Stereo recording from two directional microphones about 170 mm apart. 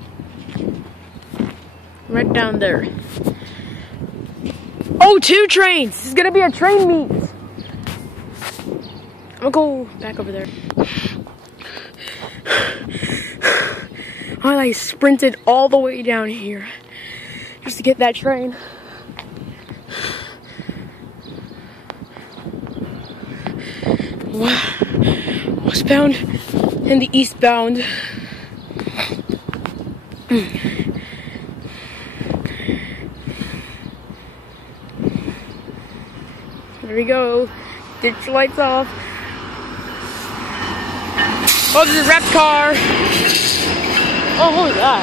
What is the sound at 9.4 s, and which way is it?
Speech, 10° left (ahead or behind).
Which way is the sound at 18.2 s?
10° right (ahead or behind).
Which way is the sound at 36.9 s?
15° left (ahead or behind).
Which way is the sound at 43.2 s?
60° right (ahead or behind).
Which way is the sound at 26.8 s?
10° left (ahead or behind).